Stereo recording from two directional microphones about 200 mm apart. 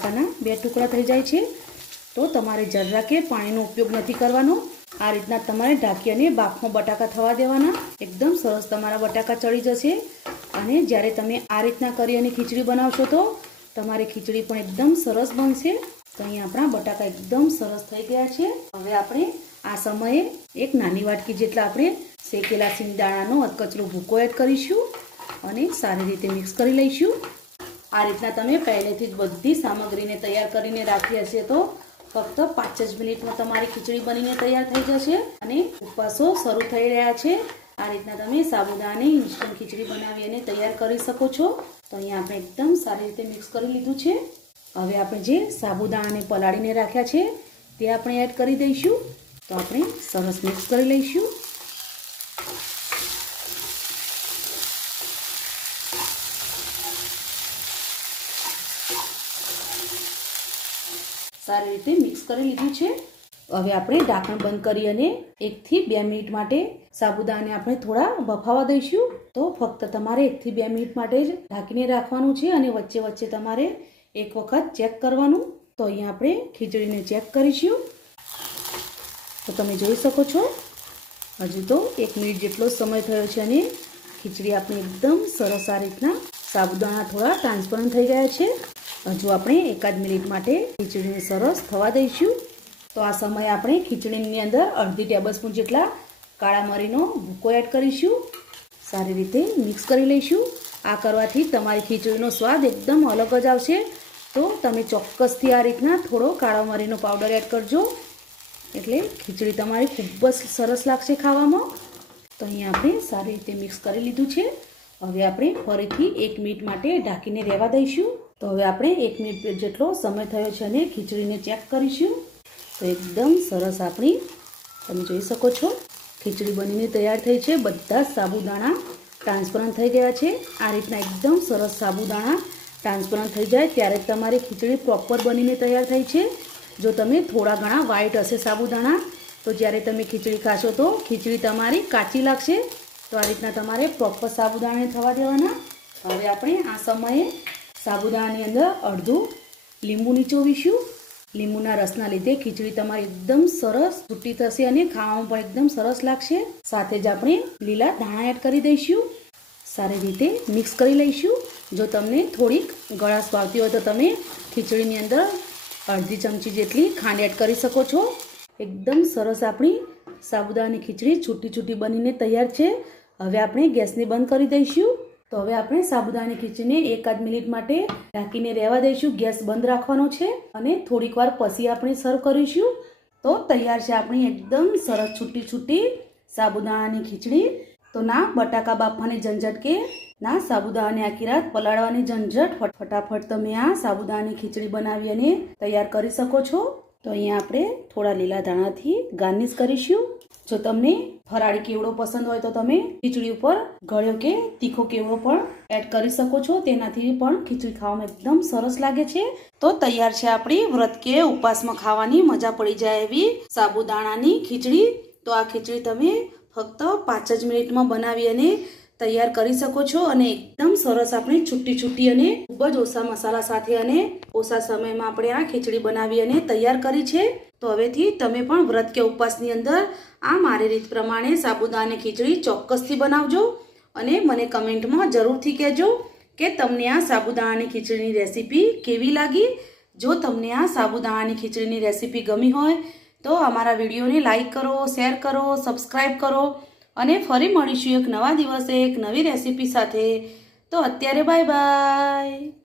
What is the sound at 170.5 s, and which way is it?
Speech, 40° left (ahead or behind).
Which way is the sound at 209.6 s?
Centre (ahead or behind).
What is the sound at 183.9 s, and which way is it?
A woman's voice, 10° left (ahead or behind).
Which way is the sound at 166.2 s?
45° left (ahead or behind).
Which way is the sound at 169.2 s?
10° left (ahead or behind).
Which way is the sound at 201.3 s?
30° left (ahead or behind).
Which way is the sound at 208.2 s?
10° left (ahead or behind).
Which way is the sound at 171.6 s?
10° left (ahead or behind).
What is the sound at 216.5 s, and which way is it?
Speech, centre (ahead or behind).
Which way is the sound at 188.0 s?
15° left (ahead or behind).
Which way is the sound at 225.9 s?
Centre (ahead or behind).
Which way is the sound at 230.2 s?
Centre (ahead or behind).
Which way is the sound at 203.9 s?
25° left (ahead or behind).